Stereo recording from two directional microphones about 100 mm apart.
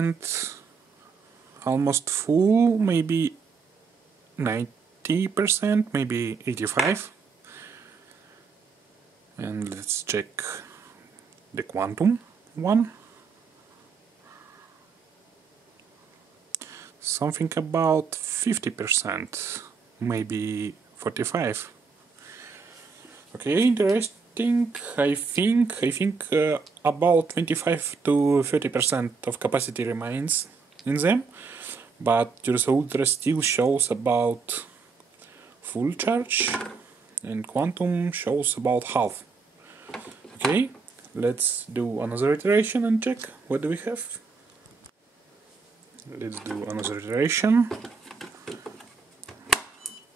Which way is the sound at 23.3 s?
25° right (ahead or behind).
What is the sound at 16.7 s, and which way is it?
Speech, 30° right (ahead or behind).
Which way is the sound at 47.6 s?
5° left (ahead or behind).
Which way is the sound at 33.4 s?
25° right (ahead or behind).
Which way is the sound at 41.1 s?
20° right (ahead or behind).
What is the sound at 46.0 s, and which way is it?
Speech, 25° right (ahead or behind).